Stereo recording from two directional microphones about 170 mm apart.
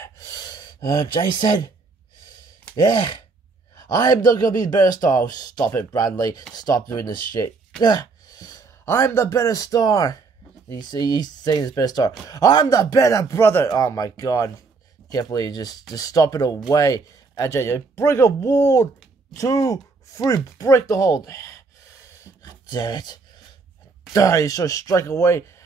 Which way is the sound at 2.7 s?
25° left (ahead or behind).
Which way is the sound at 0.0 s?
20° left (ahead or behind).